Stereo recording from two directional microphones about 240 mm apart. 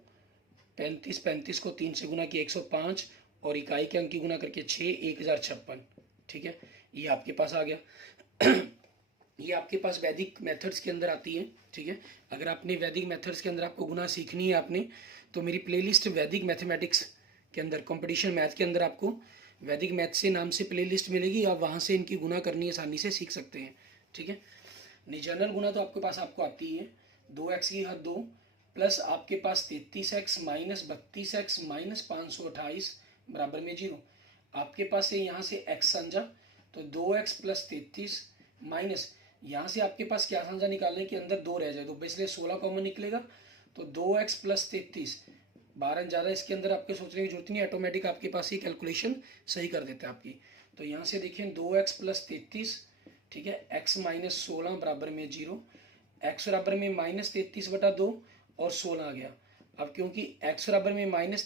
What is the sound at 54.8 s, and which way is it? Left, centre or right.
Speech, right.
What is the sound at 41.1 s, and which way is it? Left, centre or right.
Speech, right.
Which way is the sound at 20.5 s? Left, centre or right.
Right.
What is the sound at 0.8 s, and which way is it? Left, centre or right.
Speech, right.